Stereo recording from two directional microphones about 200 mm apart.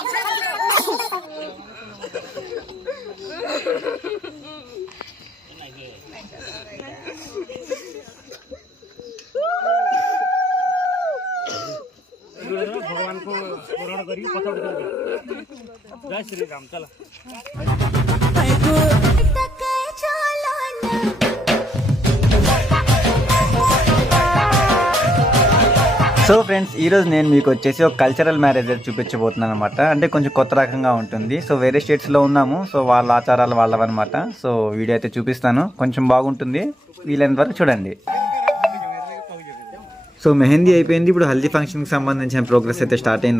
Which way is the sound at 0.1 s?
20° left (ahead or behind).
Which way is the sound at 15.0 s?
15° left (ahead or behind).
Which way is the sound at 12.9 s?
35° right (ahead or behind).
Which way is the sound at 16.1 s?
15° left (ahead or behind).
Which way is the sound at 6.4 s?
15° left (ahead or behind).